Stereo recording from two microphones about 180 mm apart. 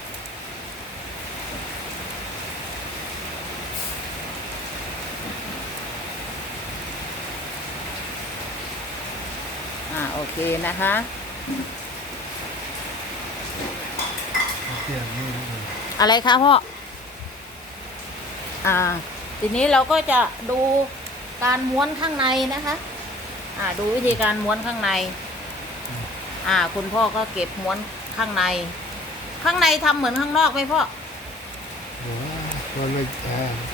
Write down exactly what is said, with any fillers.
อ่าโอเคนะคะอะไรคะพ่ออ่าทีนี้เราก็จะดูการม้วนข้างในนะคะอ่าดูวิธีการม้วนข้างในอ่าคุณพ่อก็เก็บม้วนข้างในข้างในทำเหมือนข้างนอกไหมพ่อมันไม่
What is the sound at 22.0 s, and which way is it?
Speech, 25° right (ahead or behind).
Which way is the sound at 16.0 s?
25° left (ahead or behind).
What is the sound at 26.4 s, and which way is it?
A woman's voice, centre (ahead or behind).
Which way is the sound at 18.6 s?
15° left (ahead or behind).